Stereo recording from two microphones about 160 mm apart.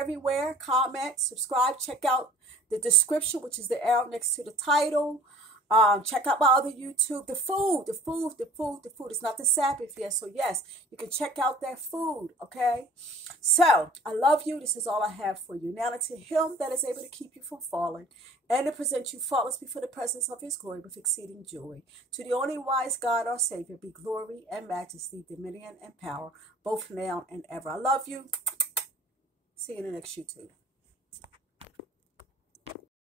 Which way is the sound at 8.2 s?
Centre (ahead or behind).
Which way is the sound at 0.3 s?
Centre (ahead or behind).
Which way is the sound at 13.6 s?
Centre (ahead or behind).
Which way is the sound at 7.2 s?
15° right (ahead or behind).